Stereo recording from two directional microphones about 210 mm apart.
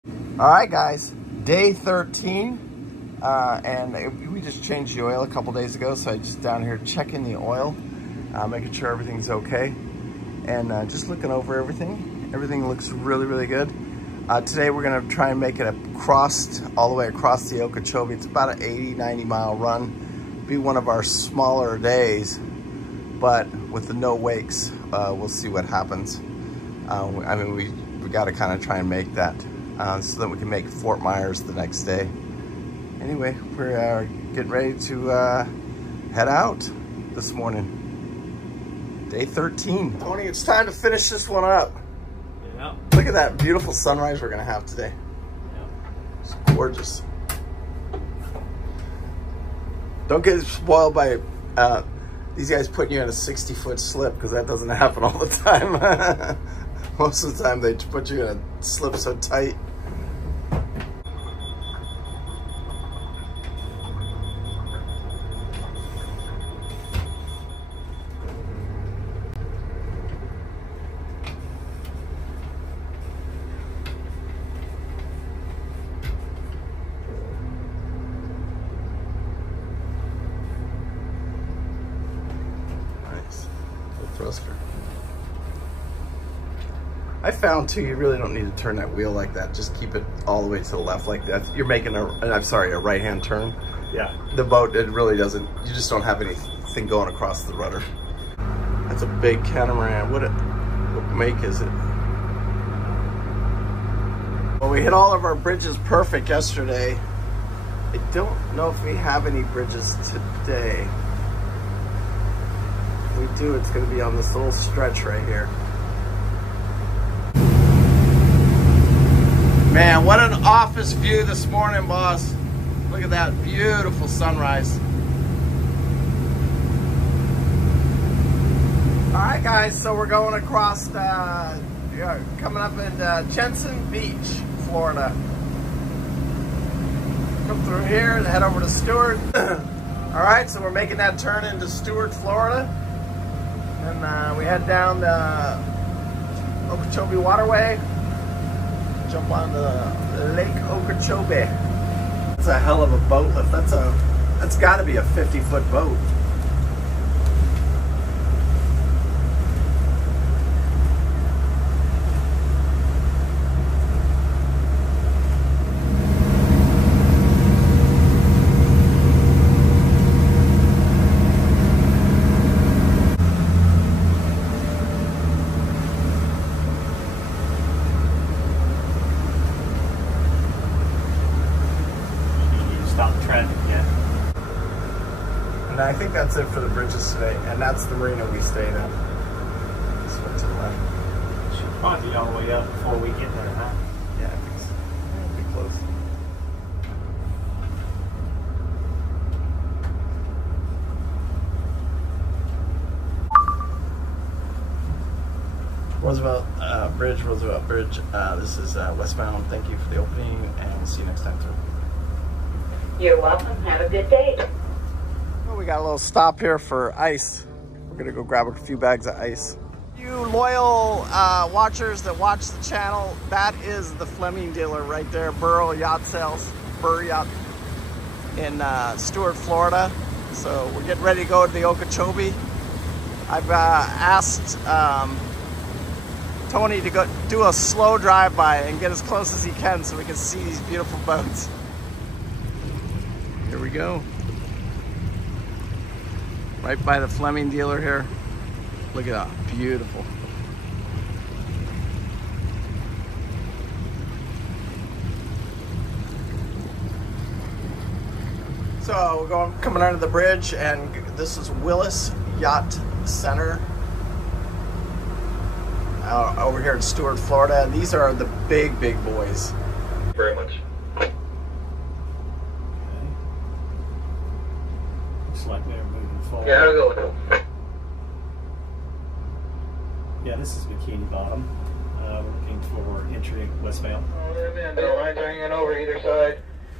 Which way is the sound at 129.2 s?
10° left (ahead or behind).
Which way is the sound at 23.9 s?
15° left (ahead or behind).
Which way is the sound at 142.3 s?
5° left (ahead or behind).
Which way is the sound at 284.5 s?
Centre (ahead or behind).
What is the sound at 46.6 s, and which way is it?
Speech, 20° left (ahead or behind).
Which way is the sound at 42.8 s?
10° left (ahead or behind).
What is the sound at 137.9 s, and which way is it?
Speech, 5° left (ahead or behind).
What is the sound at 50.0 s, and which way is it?
A man's voice, 5° left (ahead or behind).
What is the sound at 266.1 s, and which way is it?
Speech, centre (ahead or behind).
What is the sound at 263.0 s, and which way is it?
Speech, centre (ahead or behind).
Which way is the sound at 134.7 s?
5° left (ahead or behind).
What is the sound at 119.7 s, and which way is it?
Speech, 5° left (ahead or behind).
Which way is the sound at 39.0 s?
10° left (ahead or behind).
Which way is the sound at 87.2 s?
5° left (ahead or behind).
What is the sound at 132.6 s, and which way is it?
Speech, 10° left (ahead or behind).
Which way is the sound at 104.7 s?
10° left (ahead or behind).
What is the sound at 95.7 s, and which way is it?
Speech, 20° left (ahead or behind).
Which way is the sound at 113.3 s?
10° left (ahead or behind).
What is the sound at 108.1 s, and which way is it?
Speech, 10° left (ahead or behind).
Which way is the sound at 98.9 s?
Centre (ahead or behind).